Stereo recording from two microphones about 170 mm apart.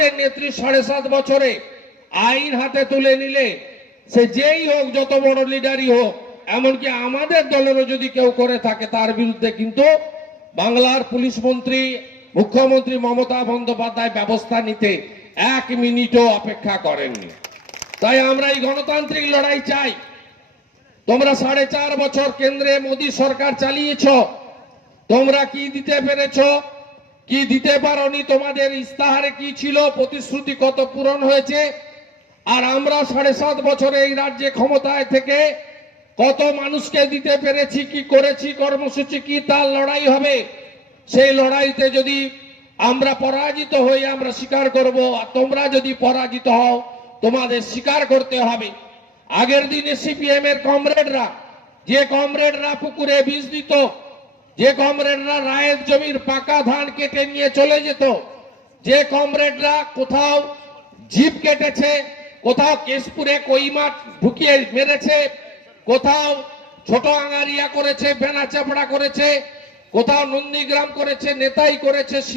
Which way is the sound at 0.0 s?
55° left (ahead or behind).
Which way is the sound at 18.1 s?
55° left (ahead or behind).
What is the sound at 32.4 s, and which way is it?
Speech, 55° left (ahead or behind).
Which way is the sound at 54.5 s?
55° left (ahead or behind).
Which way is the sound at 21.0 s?
55° left (ahead or behind).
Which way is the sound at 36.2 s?
50° left (ahead or behind).